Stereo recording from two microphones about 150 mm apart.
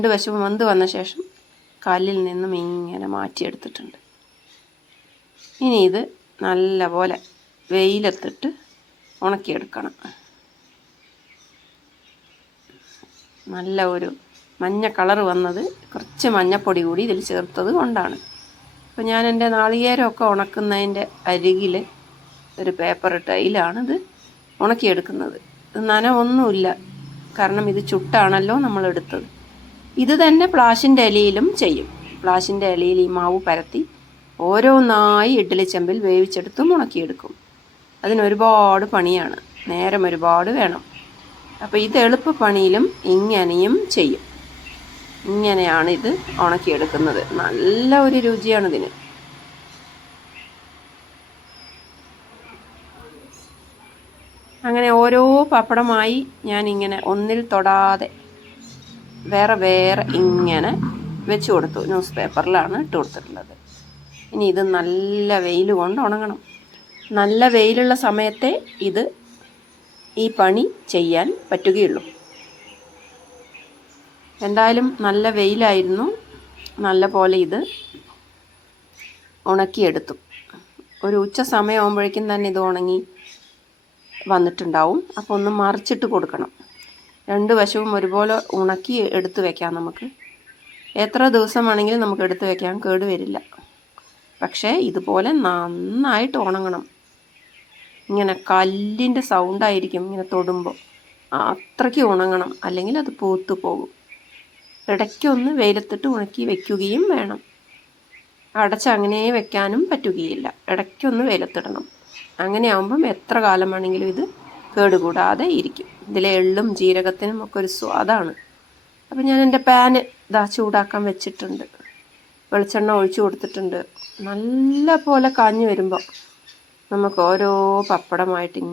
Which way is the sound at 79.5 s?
15° right (ahead or behind).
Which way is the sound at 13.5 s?
10° right (ahead or behind).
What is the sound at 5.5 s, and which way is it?
Speech, 15° right (ahead or behind).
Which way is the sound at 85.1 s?
10° left (ahead or behind).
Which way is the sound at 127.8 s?
10° right (ahead or behind).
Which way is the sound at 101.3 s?
5° right (ahead or behind).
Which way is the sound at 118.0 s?
10° right (ahead or behind).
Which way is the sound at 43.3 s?
15° right (ahead or behind).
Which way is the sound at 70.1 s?
15° right (ahead or behind).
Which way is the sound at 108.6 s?
10° right (ahead or behind).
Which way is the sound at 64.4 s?
15° right (ahead or behind).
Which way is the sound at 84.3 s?
15° right (ahead or behind).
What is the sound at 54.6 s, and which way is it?
Speech, 10° right (ahead or behind).